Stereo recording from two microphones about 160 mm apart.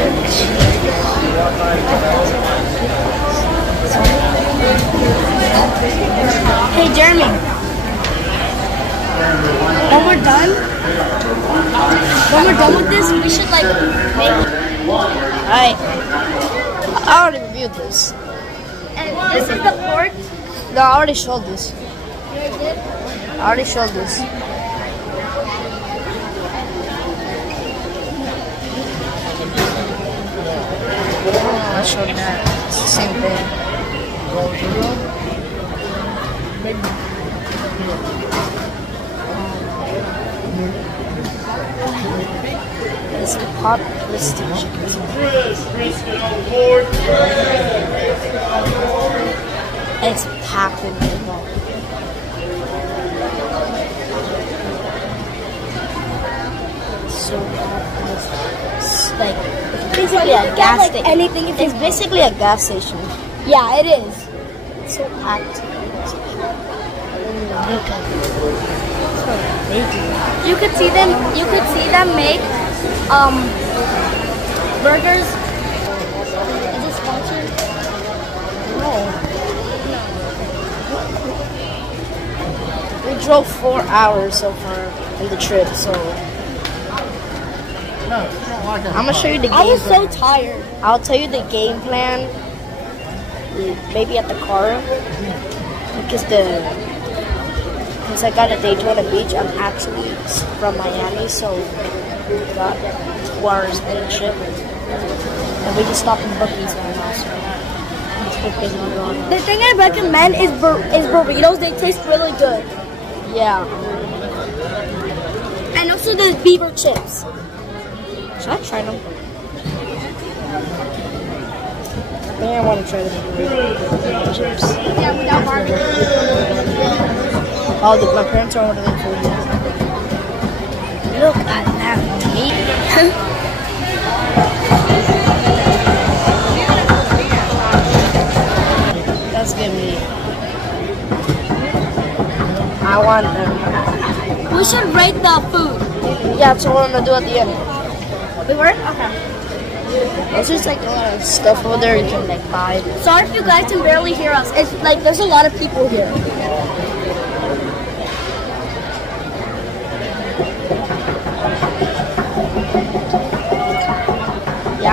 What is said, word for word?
Hey, Jeremy. When we're done, when we're done with this, we should like make. Alright. I already reviewed this. And this is the port. No, I already showed this. You did? I already showed this. Oh, I showed that. It's the same thing. This pop listing chickens. It's packed in people. So it's like it's basically a gas station. Anything it's basically a gas station. Yeah, it is. It's so packed. You could see them. You could see them make um burgers. Is it sponsored? No. We drove four hours so far in the trip, so I'm gonna show you the game. I was so tired. I'll tell you the game plan. Maybe at the car, because the because I got a Daytona Beach. I'm actually from Miami, so we got two hours in the trip, and we just stopped in Buc-ee's right now. So the thing I recommend is bur is burritos. They taste really good. Yeah. And also the beaver chips. Should I try them? I think I want to try the beaver chips. Yeah, without barbecue. Oh, the, my parents are ordering food. Look at that meat. That's good meat. I want them. We should rate the food. Yeah, that's what we're gonna do at the end. We were? Okay. There's just like a lot of stuff over there you can like buy. Sorry if you guys can barely hear us. It's like there's a lot of people here.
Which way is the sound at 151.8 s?
Centre (ahead or behind).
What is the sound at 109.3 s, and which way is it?
A woman's voice, 45° left (ahead or behind).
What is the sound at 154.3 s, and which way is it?
A woman's voice, 15° right (ahead or behind).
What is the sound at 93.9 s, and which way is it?
Speech, 10° left (ahead or behind).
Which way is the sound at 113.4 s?
5° left (ahead or behind).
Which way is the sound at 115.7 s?
55° left (ahead or behind).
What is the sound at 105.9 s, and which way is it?
Speech, centre (ahead or behind).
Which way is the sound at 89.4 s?
50° left (ahead or behind).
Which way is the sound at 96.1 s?
10° left (ahead or behind).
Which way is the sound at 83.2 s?
Centre (ahead or behind).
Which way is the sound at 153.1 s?
30° left (ahead or behind).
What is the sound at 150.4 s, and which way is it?
Speech, 10° left (ahead or behind).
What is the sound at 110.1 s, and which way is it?
A woman's voice, 15° left (ahead or behind).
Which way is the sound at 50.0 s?
Centre (ahead or behind).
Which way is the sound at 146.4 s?
5° left (ahead or behind).